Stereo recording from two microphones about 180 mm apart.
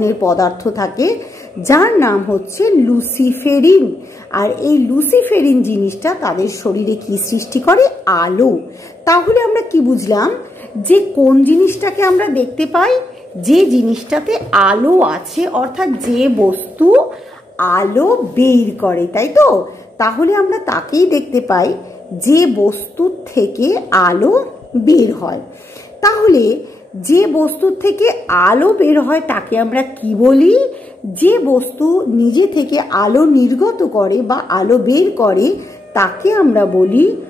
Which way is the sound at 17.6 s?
15° left (ahead or behind).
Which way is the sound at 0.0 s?
15° left (ahead or behind).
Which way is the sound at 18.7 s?
10° left (ahead or behind).